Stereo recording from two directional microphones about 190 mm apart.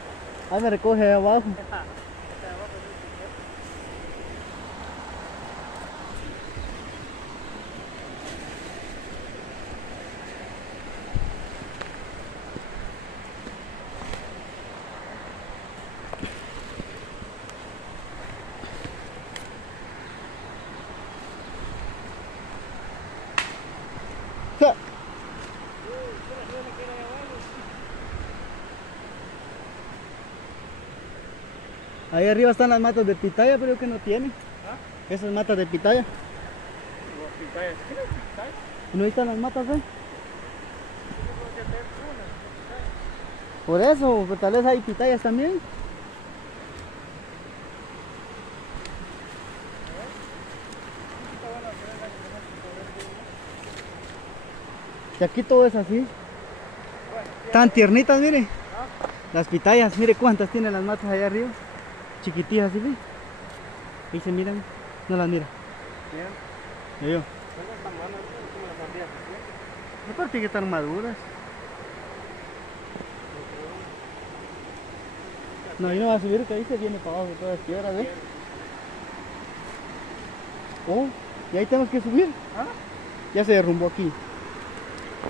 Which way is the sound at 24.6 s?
40° left (ahead or behind).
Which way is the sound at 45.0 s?
50° left (ahead or behind).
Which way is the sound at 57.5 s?
50° left (ahead or behind).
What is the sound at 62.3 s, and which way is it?
Speech, 25° left (ahead or behind).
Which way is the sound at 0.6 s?
40° left (ahead or behind).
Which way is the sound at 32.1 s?
50° left (ahead or behind).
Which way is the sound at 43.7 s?
25° left (ahead or behind).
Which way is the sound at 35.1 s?
40° left (ahead or behind).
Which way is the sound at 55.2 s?
50° left (ahead or behind).